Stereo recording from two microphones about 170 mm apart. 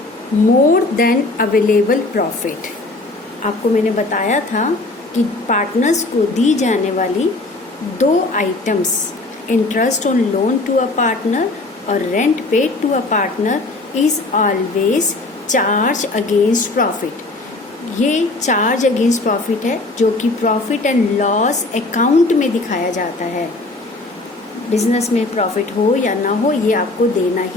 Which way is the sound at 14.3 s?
45° left (ahead or behind).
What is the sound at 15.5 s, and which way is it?
A woman's voice, 45° left (ahead or behind).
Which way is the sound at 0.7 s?
55° left (ahead or behind).